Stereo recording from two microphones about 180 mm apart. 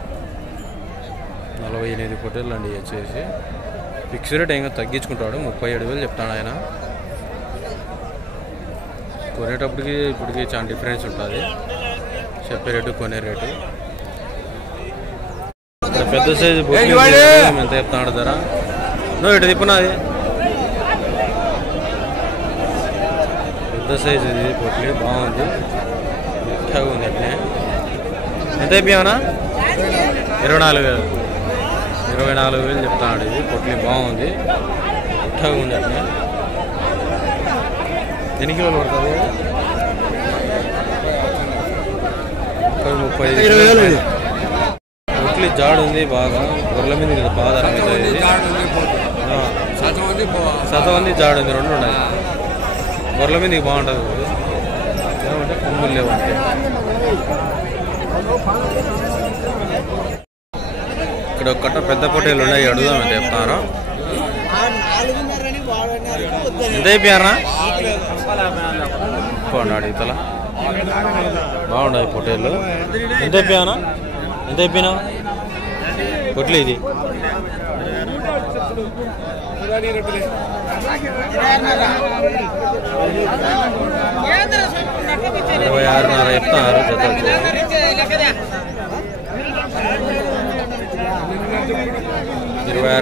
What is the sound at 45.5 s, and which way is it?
Speech, centre (ahead or behind).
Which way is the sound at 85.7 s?
5° left (ahead or behind).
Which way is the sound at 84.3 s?
65° left (ahead or behind).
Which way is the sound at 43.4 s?
35° right (ahead or behind).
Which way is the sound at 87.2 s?
60° left (ahead or behind).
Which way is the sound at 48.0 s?
60° left (ahead or behind).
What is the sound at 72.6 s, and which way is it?
Speech, 70° left (ahead or behind).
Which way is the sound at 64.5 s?
70° left (ahead or behind).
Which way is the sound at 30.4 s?
10° left (ahead or behind).